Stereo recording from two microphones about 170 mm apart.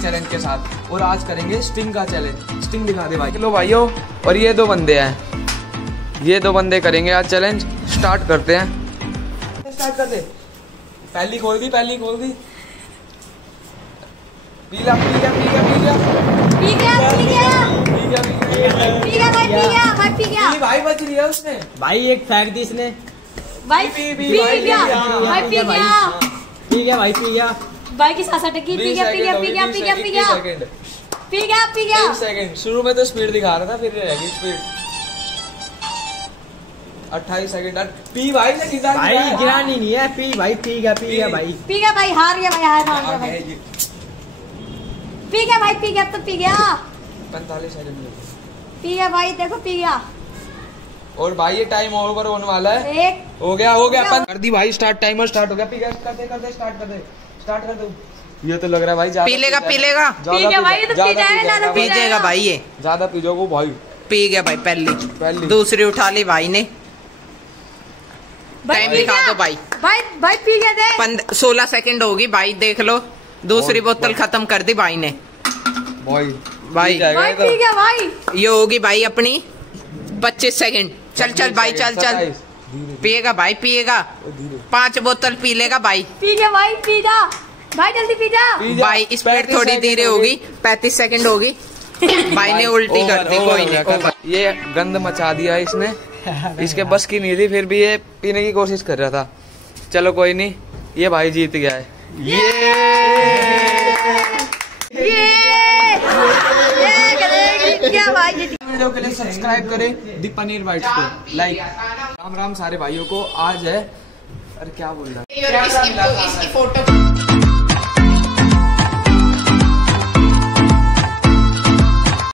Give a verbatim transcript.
Challenge के साथ। और आज करेंगे स्टिंग का चैलेंज। स्टिंग दिखा दे भाई। लो भाइयों, और ये दो बंदे हैं, ये दो बंदे करेंगे आज चैलेंज। स्टार्ट करते हैं, स्टार्ट कर दे। पहली खोल दी, पहली खोल दी। पीला पी गया पी गया पी गया पी गया पी गया पी गया पी गया भाई पी गया भाई पी गया भाई बच लिया उसने भाई। एक फेंक दी इसने भाई पी पी गया भाई पी गया पी गया भाई पी गया भाई की सांस अटकी। पी गया पी गया पी गया पी गया पी गया पी गया पी गया एक सेकंड। शुरू में तो स्पीड दिखा रहा था, फिर रहेगी स्पीड। अट्ठाईस सेकंड। पी भाई ने सीधा भाई गिरानी नहीं है। पी भाई पी गया पी गया भाई पी गया भाई हार गया भाई हार गया भाई। पी गया भाई पी गया तो पी गया। पैंतालीस सेकंड पी गया भाई, देखो पी गया। और भाई ये टाइम ओवर होने वाला है। एक हो गया हो गया कर दी भाई स्टार्ट। टाइमर स्टार्ट हो गया। पी गया कर दे कर दे स्टार्ट कर दे स्टार्ट कर दे। ये तो लग रहा है भाई पी लेगा पी लेगा पी गया भाई। तो पी जाएगा पी जाएगा भाई। ये ज्यादा पी जाओगे भाई। पी गया भाई पहली पहली दूसरी उठा ली भाई ने। टाइम दिखा दो भाई। भाई भाई पी गया दे। सोलह सेकंड होगी भाई, देख लो। दूसरी बोतल खत्म कर दी भाई ने। भाई भाई भाई पी गया भाई। ये होगी भाई अपनी पच्चीस सेकंड। चल चल भाई चल चल। पिएगा भाई पिएगा। पांच बोतल पी लेगा भाई। पी गया भाई पी जा भाई जल्दी पी जा भाई। स्पीड थोड़ी धीरे होगी। पैंतीस सेकंड होगी। भाई ने उल्टी कर दी। कोई नहीं, ये गंद मचा दिया इसने। इसके बस की नहीं थी, फिर भी ये पीने की कोशिश कर रहा था। चलो कोई नहीं, ये भाई जीत गया है। ये ये वीडियो के लिए सब्सक्राइब करें दी पनीर बाइट्स को, लाइक। राम राम सारे भाइयों को। आज है, अरे क्या बोल रहा है।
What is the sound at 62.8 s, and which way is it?
A man's voice, 25° left (ahead or behind).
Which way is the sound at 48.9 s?
5° left (ahead or behind).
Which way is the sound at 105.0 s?
5° left (ahead or behind).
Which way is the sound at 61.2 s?
10° right (ahead or behind).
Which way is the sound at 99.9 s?
5° right (ahead or behind).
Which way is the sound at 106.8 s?
Centre (ahead or behind).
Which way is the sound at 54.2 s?
85° left.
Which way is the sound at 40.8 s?
15° left (ahead or behind).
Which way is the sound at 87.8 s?
10° right (ahead or behind).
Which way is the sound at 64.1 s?
Centre (ahead or behind).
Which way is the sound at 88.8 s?
5° left (ahead or behind).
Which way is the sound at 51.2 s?
30° left (ahead or behind).